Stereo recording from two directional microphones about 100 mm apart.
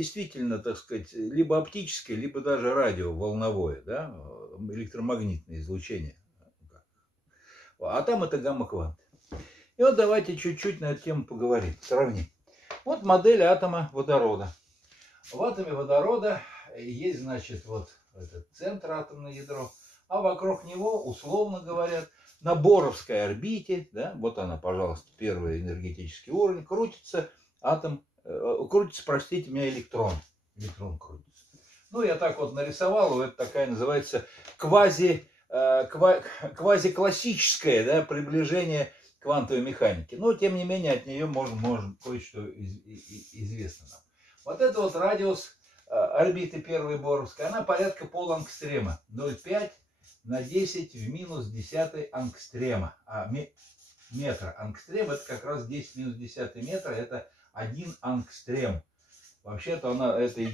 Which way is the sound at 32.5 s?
5° right (ahead or behind).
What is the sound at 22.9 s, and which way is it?
Speech, 15° left (ahead or behind).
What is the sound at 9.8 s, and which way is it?
Speech, 5° left (ahead or behind).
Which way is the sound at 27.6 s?
20° left (ahead or behind).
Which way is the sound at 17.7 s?
20° right (ahead or behind).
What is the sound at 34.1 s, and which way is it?
Speech, 20° left (ahead or behind).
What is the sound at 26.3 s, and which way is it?
Speech, centre (ahead or behind).